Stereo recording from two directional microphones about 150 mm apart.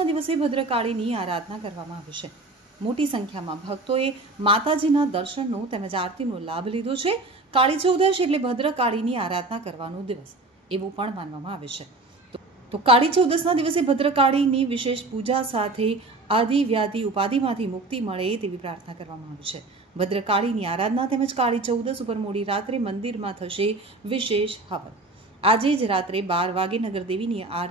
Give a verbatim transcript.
દિવસે ભદ્રકાળીની આરાધના કરવામાં આવી છે। મોટી સંખ્યામાં ભક્તોએ માતાજીના દર્શનનો તેમજ આરતીનો લાભ લીધો છે। કાળી ચૌદશ એટલે ભદ્રકાળીની આરાધના કરવાનો દિવસ એવું પણ માનવામાં આવે છે। તો કાળી ચૌદશના દિવસે ભદ્રકાળીની વિશેષ પૂજા સાથે આદિ વ્યાધિ ઉપાધિમાંથી મુક્તિ મળે તેવી પ્રાર્થના કરવામાં આવી છે। ભદ્રકાળીની આરાધના તેમજ કાળી ચૌદશ ઉપર મોડી રાત્રે મંદિરમાં થશે વિશેષ હવન। આજે જ રાત્રે બાર વાગે નગરદેવીની આરતી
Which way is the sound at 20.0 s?
40° right (ahead or behind).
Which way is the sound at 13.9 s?
40° right (ahead or behind).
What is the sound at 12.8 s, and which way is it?
A woman's voice, 40° right (ahead or behind).